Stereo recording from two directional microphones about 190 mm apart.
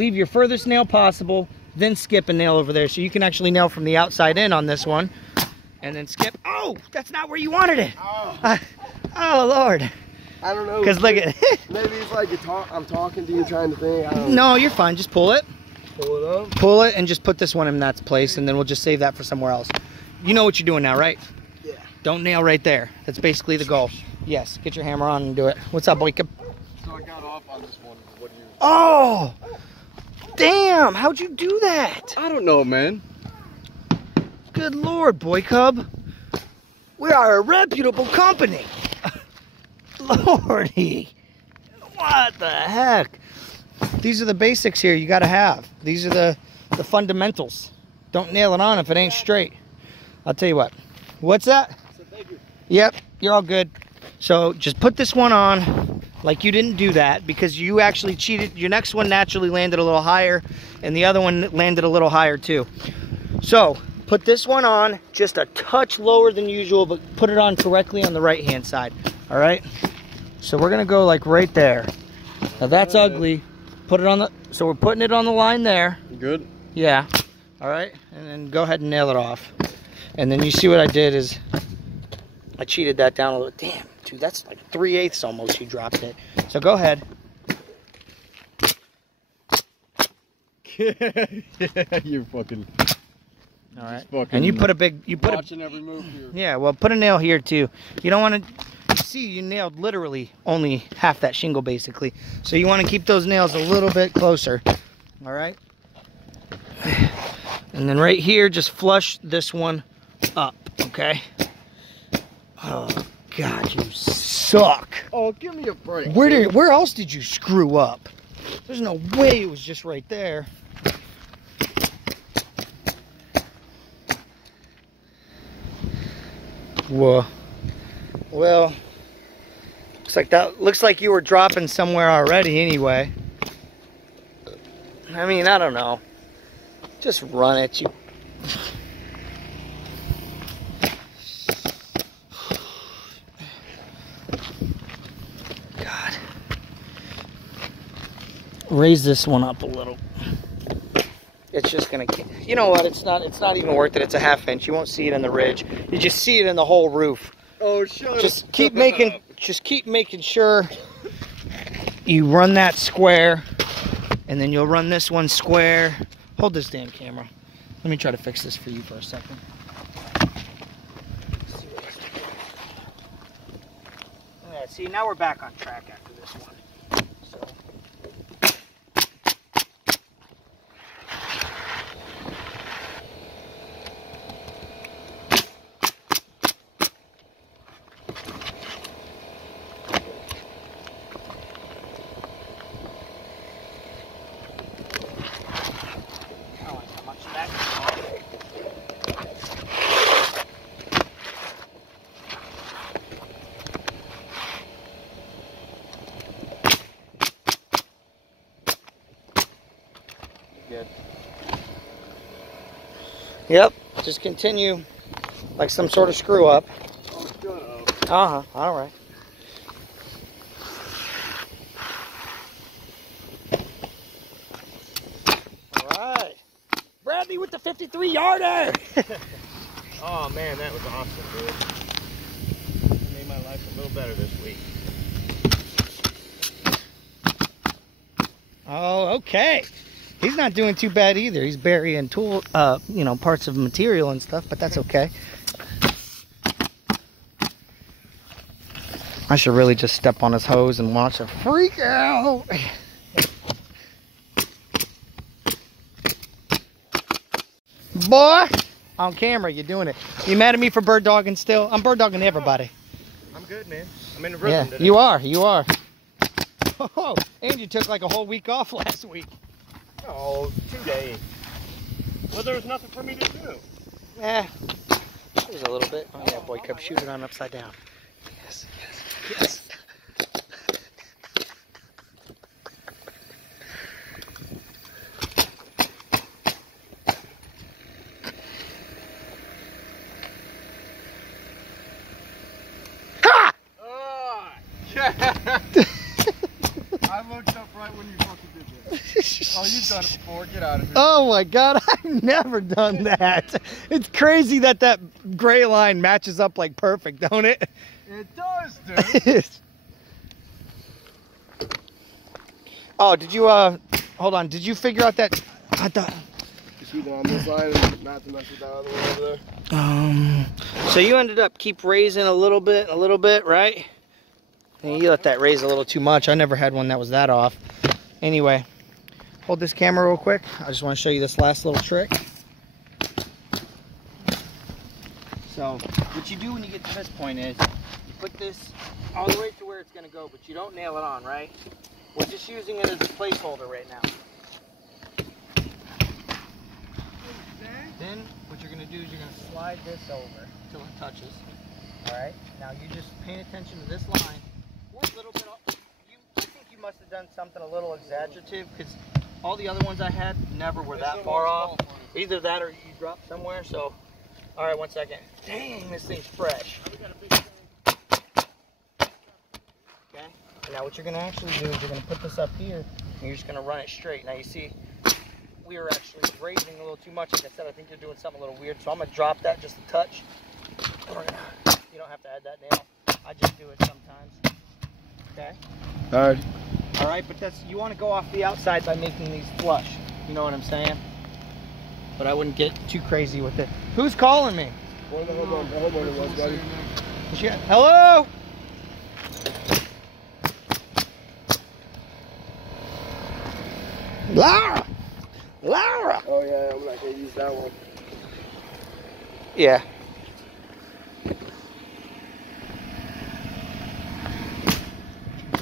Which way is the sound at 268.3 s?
25° right (ahead or behind).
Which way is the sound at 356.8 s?
Centre (ahead or behind).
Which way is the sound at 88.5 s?
35° left (ahead or behind).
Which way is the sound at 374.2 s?
15° right (ahead or behind).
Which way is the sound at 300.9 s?
20° right (ahead or behind).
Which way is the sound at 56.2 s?
45° right (ahead or behind).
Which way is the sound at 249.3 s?
15° right (ahead or behind).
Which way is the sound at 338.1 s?
15° right (ahead or behind).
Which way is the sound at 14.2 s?
15° right (ahead or behind).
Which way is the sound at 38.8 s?
45° right (ahead or behind).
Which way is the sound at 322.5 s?
45° right (ahead or behind).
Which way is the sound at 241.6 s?
10° right (ahead or behind).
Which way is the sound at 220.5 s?
20° left (ahead or behind).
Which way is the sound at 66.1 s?
40° left (ahead or behind).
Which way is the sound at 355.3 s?
25° right (ahead or behind).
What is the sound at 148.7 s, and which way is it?
Speech, 30° left (ahead or behind).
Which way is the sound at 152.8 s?
25° left (ahead or behind).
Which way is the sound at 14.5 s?
25° right (ahead or behind).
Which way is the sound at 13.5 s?
20° left (ahead or behind).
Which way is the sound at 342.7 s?
25° right (ahead or behind).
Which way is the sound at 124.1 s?
60° left (ahead or behind).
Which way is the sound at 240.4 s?
30° right (ahead or behind).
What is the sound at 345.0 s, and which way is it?
Clip-clop, 25° right (ahead or behind).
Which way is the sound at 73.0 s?
40° left (ahead or behind).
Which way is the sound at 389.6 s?
30° right (ahead or behind).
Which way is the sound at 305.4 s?
35° right (ahead or behind).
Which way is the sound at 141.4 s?
45° right (ahead or behind).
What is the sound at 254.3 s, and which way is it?
Wood, 40° left (ahead or behind).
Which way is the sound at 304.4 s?
20° right (ahead or behind).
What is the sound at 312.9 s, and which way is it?
Speech, 15° right (ahead or behind).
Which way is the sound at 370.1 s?
5° left (ahead or behind).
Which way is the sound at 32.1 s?
60° left (ahead or behind).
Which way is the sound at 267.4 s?
20° right (ahead or behind).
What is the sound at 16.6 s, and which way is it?
Speech, 15° right (ahead or behind).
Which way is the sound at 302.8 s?
5° right (ahead or behind).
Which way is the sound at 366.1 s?
35° right (ahead or behind).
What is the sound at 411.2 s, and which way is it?
Vehicle, 55° right (ahead or behind).